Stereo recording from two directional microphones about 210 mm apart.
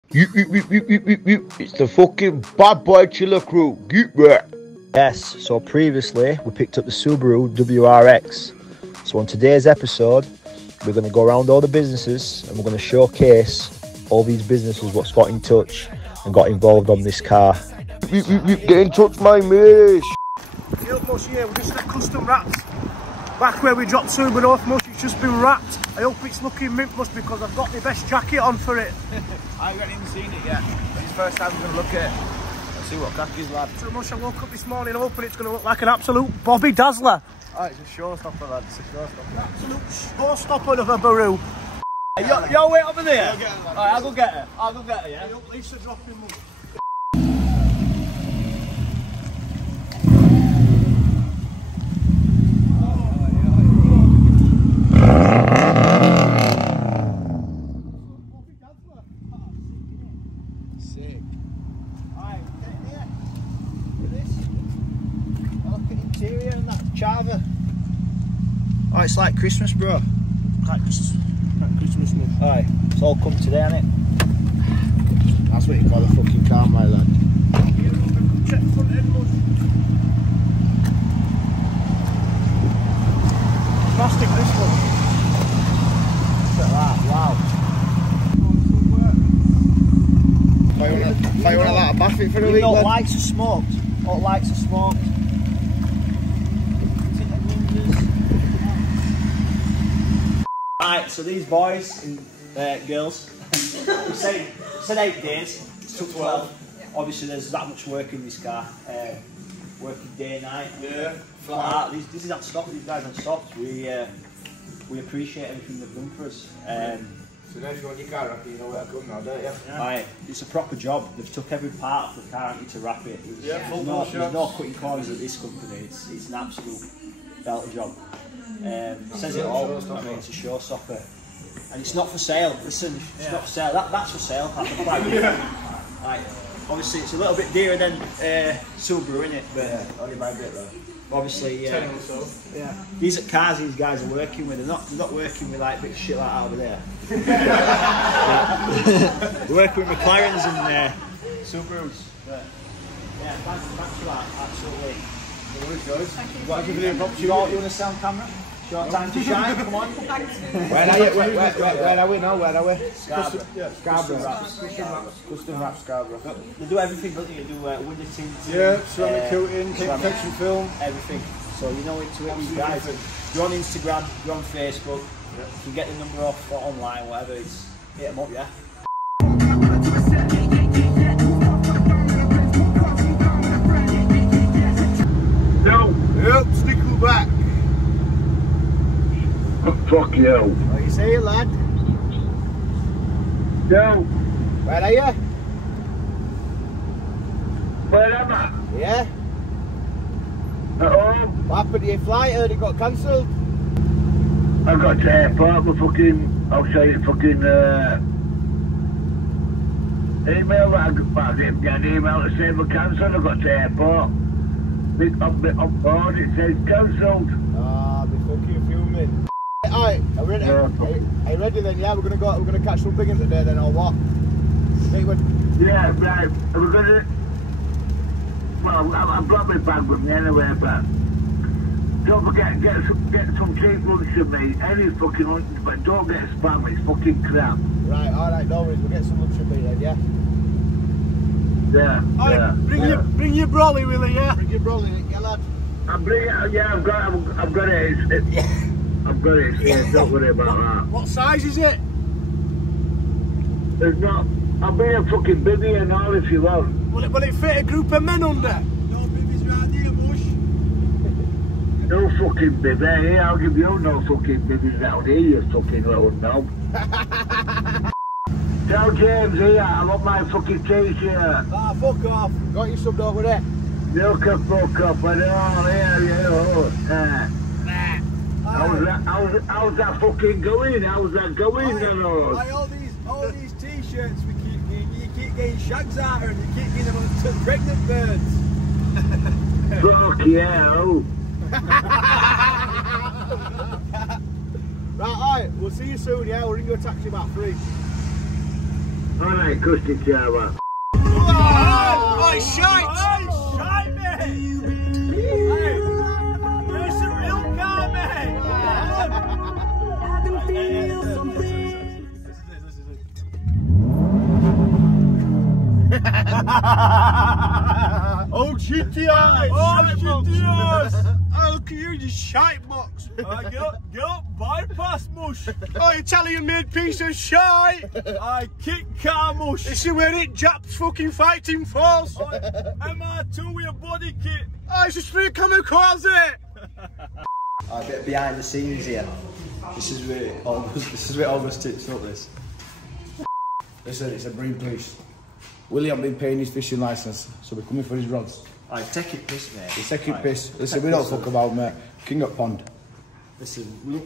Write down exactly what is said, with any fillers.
It's the fucking Bad Boy Chiller crew. Get back. Yes, so previously we picked up the Subaru W R X. So on today's episode, we're going to go around all the businesses and we're going to showcase all these businesses what's got in touch and got involved on this car. Get in touch, my mate. Help Mush here, we're just at custom wraps. Back where we dropped Subaru off, Mush, it's just been wrapped. I hope it's looking mint, Mush, because I've got my best jacket on for it. I haven't even seen it yet. It's the first time I'm going to look at it. Let's see what crack is, lad. So Mush, I woke up this morning hoping it's going to look like an absolute Bobby Dazzler. Oh, it's a showstopper, lad. It's a showstopper. An absolute showstopper of a Baru. Hey, yo, yo, wait over there. Her, Alright, I'll go get her. I'll go get her, yeah? Hey, up, Lisa dropping, Mush. Chava. Oh, it's like Christmas, bro. Like Christmas, like Christmas, man. Alright, it's all come today, ain't it? That's what you call a fucking car, my lad. Check front end, Mush. Plastic, this one. Look at that, wow. If I want to light a bath for a week, all lights are smoked. All lights are smoked. Alright, so these boys and uh, girls, we said, said eight days, it took twelve. Yeah. Obviously there's that much work in this car, uh, working day and night. Yeah, flat out. This, this is on stop, these guys on stops. We uh, we appreciate everything they've done for us. Um, so now if you want your car wrapped, you know where to come now, don't you? Yeah. Right, it's a proper job. They've took every part of the car to wrap it. There's, yeah, there's, no, there's no cutting corners at this company, it's, it's an absolute belter job. Um, says it all. I mean, it's a showstopper, and it's not for sale. Listen, it's yeah. not for sale. That, that's for sale. yeah. Right. Obviously, it's a little bit dearer than uh, Subaru, isn't it? But yeah. only by a bit though. Obviously, uh, ten or so. Yeah. These are cars these guys are working with. They're not. They're not working with like big shit like that over there. They're working with McLarens and uh, Subarus. But yeah, thanks, thanks for that. Absolutely. What you you want to sell camera? Short time to shine, come on. Where are you? Where, where, where, where are we now? Where are we? Scarborough. Yeah. Scarborough. Custom wraps. Custom wraps, Scarborough. They do everything, don't you? Do uh, window tints. Yeah, ceramic uh, coating, protection film. Everything. So you know into it, you guys. You're on Instagram, you're on Facebook. Yeah. You can get the number off or online, whatever. It's Hit them up, yeah? No. Yep, Stickleback. Fuck you. What are you saying, lad? No. Where are you? Where am I? Yeah. At home. What happened to your flight? I heard it got cancelled. I got to the airport, but fucking, I'll show you the fucking uh, email that I got. I didn't get an email to say we're cancelled. I got to the airport. Up on board, it says cancelled. Ah, be fucking fuming. Alright, are we ready? Yeah. Are, are you ready then? Yeah, we're gonna go. We're gonna catch some biggins today then, or what? Yeah, right. Are we gonna? Well, I've brought my bag with me anyway, but don't forget, get some, get some cheap lunch with me. Any fucking lunch, but don't get spam. It's fucking crap. Right. All right. No worries. We'll get some lunch with me then. Yeah. Yeah. All right. Yeah, bring yeah. your bring your brolly with you. Yeah. Bring your brolly, yeah, lad. I'm bringing it. Yeah, I've got. I've, I've got it. It's, it yeah. I've got it. Yeah, don't worry about that. What size is it? There's not. I'll be a fucking bibby and all if you want. Will it, will it fit a group of men under? No bibbies round here, Bush. No fucking bibby. Hey, I'll give you no fucking bibbies round here, you fucking little knob. Tell James here, I want my fucking t-shirt. Ah, fuck off. Got you subbed over there. You can fuck off. I don't hear you. Nah. How's that, how's, how's that fucking going? How's that going, then? Like all these, all these t-shirts we keep getting, you keep getting shags out and you keep getting them to pregnant birds. Fuck you. Right, alright, we'll see you soon, yeah? We're going to go taxi about three. Alright, custard shower. Oh, it's shite! Oh, it's shite, mate! Hey, there's a real car, mate! Oh, shitty eyes! Oh, shitty eyes! Oh, look at you, you shite box! Uh, get up, get up, bypass mush! Oh, Italian made piece of shite! I kick car mush! This is where it Japs fucking fighting falls! Oh, M R two with a body kit! Oh, it's just three kamikaze! A bit behind the scenes here. This is where it almost, this is where it almost tips up this. Listen, it's a marine police. Willie hasn't been paying his fishing licence, so we're coming for his rods. Aye, take it piss, mate. He's taking piss. Listen, we don't fuck about, mate. King up pond. Listen, look,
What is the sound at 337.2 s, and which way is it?
Beep, centre (ahead or behind).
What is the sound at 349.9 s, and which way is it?
Speech, 40° left (ahead or behind).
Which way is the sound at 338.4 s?
30° left (ahead or behind).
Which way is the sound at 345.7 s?
Centre (ahead or behind).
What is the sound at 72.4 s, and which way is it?
Speech, 35° left (ahead or behind).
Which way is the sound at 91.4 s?
50° left (ahead or behind).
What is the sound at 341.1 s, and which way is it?
A man's voice, 10° left (ahead or behind).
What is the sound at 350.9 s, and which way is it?
A man's voice, 10° left (ahead or behind).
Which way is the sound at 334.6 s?
45° left (ahead or behind).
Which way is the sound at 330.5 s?
45° left (ahead or behind).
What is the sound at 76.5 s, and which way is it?
Speech, 25° right (ahead or behind).